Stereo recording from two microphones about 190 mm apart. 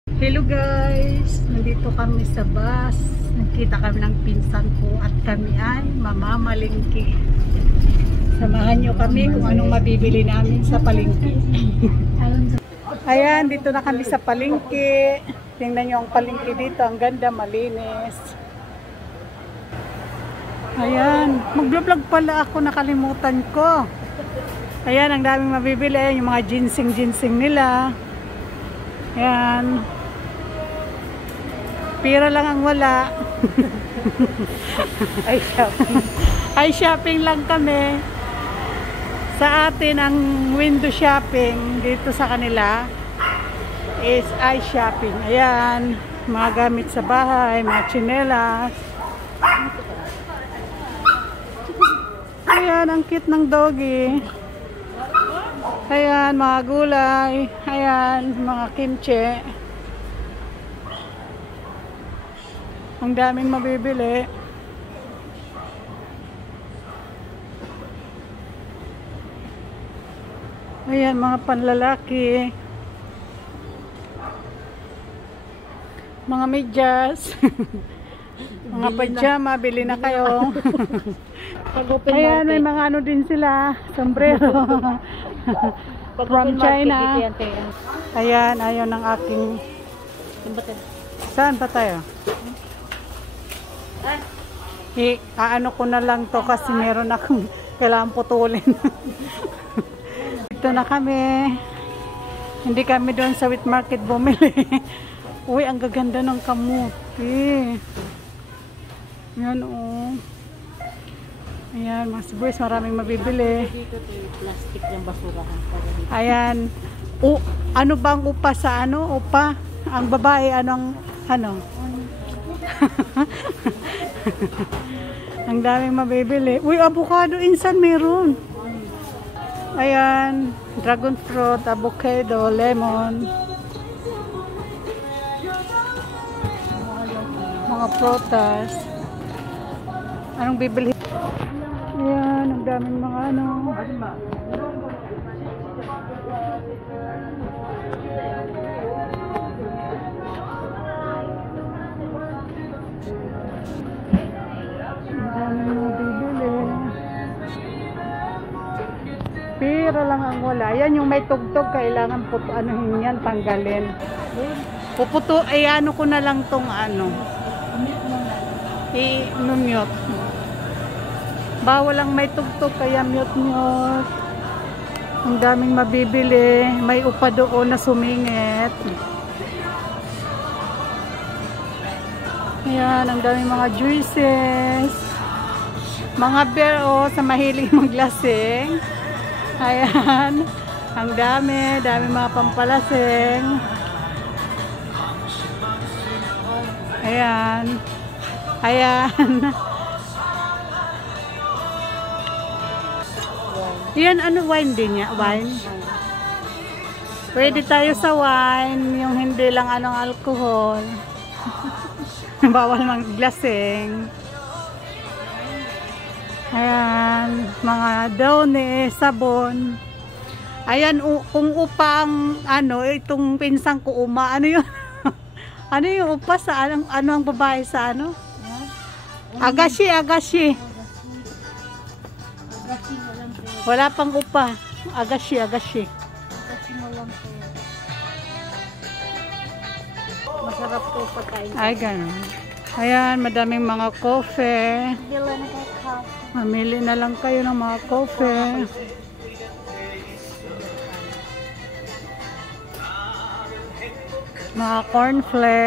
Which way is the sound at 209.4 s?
Centre (ahead or behind).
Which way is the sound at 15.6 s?
10° right (ahead or behind).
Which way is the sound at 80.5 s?
5° right (ahead or behind).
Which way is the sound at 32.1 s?
5° right (ahead or behind).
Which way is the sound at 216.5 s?
15° left (ahead or behind).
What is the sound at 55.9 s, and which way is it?
Speech, centre (ahead or behind).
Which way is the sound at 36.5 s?
5° left (ahead or behind).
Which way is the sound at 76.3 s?
5° left (ahead or behind).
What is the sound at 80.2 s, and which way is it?
Speech, 15° right (ahead or behind).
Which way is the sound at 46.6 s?
Centre (ahead or behind).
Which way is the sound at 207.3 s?
10° left (ahead or behind).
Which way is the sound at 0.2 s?
5° right (ahead or behind).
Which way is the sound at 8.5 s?
Centre (ahead or behind).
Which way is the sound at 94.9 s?
Centre (ahead or behind).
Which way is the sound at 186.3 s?
Centre (ahead or behind).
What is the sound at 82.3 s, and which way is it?
Speech, 15° right (ahead or behind).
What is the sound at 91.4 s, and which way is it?
Speech, 10° right (ahead or behind).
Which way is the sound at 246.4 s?
20° left (ahead or behind).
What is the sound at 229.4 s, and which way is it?
Speech, centre (ahead or behind).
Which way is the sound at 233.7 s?
Centre (ahead or behind).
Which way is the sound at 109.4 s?
5° left (ahead or behind).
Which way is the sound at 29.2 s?
10° right (ahead or behind).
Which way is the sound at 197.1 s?
Centre (ahead or behind).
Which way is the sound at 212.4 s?
5° left (ahead or behind).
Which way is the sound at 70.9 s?
Centre (ahead or behind).